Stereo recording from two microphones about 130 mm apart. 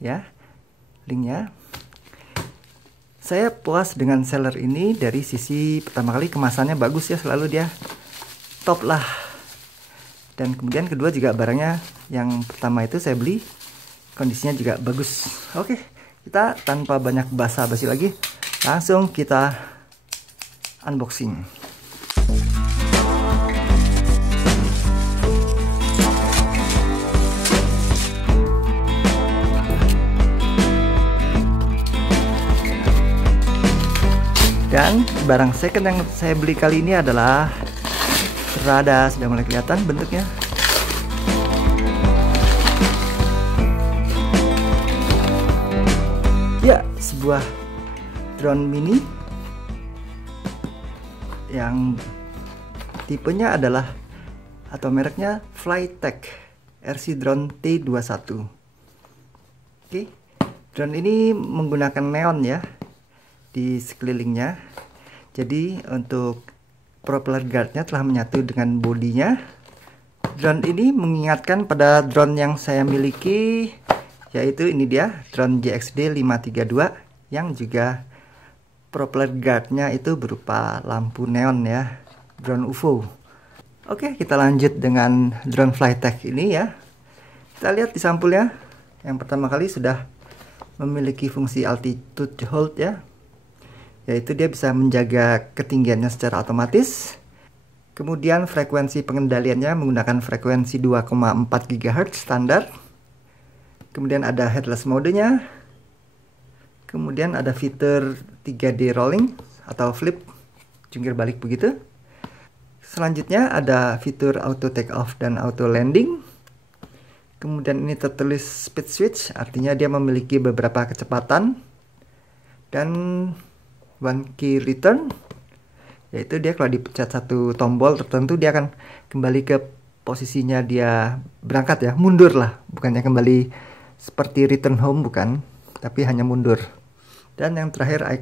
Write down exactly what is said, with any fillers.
ya linknya. Saya puas dengan seller ini dari sisi pertama kali kemasannya bagus ya, selalu dia top lah. Dan kemudian kedua juga barangnya yang pertama itu saya beli kondisinya juga bagus. Oke, kita tanpa banyak basa-basi lagi langsung kita unboxing. Dan barang second yang saya beli kali ini adalah serada, sudah mulai kelihatan bentuknya. Ya, sebuah drone mini yang tipenya adalah atau mereknya Flytech R C Drone T dua puluh satu. Oke, drone ini menggunakan neon ya di sekelilingnya. Jadi untuk propeller guardnya telah menyatu dengan bodinya. Drone ini mengingatkan pada drone yang saya miliki, yaitu ini dia drone J X D lima tiga dua yang juga propeller guardnya itu berupa lampu neon ya, drone U F O. Oke, kita lanjut dengan drone Flytech ini ya. Kita lihat di sampulnya. Yang pertama kali sudah memiliki fungsi altitude hold ya, yaitu dia bisa menjaga ketinggiannya secara otomatis. Kemudian frekuensi pengendaliannya menggunakan frekuensi dua koma empat gigahertz standar. Kemudian ada headless modenya. Kemudian ada fitur tiga D rolling atau flip, jungkir balik begitu. Selanjutnya ada fitur auto take off dan auto landing. Kemudian ini tertulis speed switch, artinya dia memiliki beberapa kecepatan. Dan one key return, yaitu dia kalau dipencet satu tombol tertentu dia akan kembali ke posisinya dia berangkat ya, mundur lah, bukannya kembali seperti return home bukan, tapi hanya mundur. Dan yang terakhir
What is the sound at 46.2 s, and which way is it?
Music, centre (ahead or behind).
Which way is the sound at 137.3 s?
10° right (ahead or behind).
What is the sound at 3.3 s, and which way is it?
Speech, 15° right (ahead or behind).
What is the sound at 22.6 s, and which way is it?
Music, centre (ahead or behind).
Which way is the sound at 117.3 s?
10° right (ahead or behind).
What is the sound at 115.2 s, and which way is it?
Speech, 15° right (ahead or behind).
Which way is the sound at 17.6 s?
25° right (ahead or behind).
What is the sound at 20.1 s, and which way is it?
Scissors, 5° right (ahead or behind).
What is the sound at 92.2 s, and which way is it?
Speech, 20° right (ahead or behind).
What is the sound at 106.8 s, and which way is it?
Speech, 15° right (ahead or behind).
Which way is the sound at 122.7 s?
15° right (ahead or behind).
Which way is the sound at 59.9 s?
20° right (ahead or behind).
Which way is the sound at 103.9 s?
15° right (ahead or behind).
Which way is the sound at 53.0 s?
20° right (ahead or behind).